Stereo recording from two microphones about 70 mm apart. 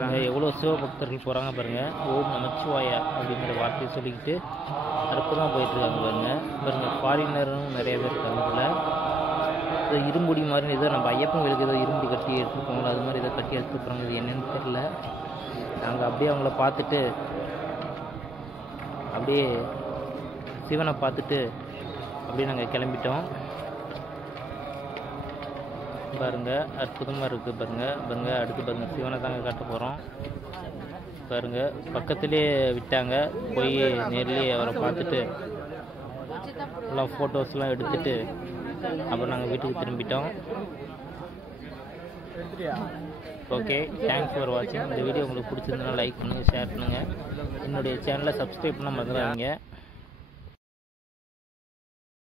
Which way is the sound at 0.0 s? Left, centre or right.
Left.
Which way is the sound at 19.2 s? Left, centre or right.
Left.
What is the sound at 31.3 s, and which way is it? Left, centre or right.
A man's voice, left.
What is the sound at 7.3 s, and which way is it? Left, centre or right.
Speech, left.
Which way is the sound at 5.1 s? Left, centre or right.
Left.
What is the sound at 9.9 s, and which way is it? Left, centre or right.
A man's voice, left.